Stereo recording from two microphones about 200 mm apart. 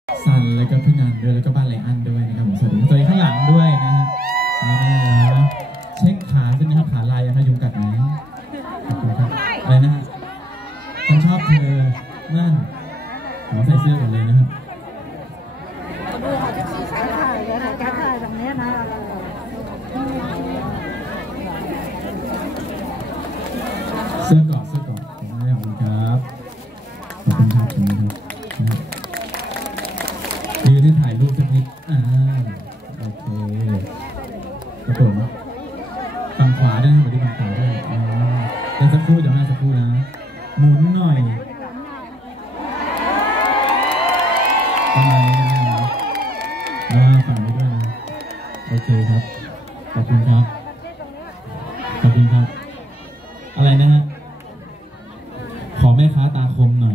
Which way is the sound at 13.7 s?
55° right (ahead or behind).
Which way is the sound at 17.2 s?
45° left (ahead or behind).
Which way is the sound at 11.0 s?
55° right (ahead or behind).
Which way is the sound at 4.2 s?
50° right (ahead or behind).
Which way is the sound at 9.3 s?
50° right (ahead or behind).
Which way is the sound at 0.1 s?
55° right (ahead or behind).